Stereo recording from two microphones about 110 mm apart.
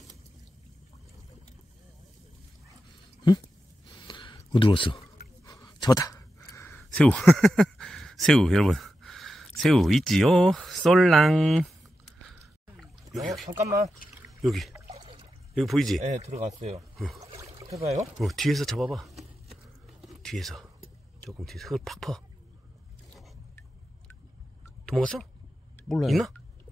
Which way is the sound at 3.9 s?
45° left (ahead or behind).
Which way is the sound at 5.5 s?
35° left (ahead or behind).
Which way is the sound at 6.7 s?
10° left (ahead or behind).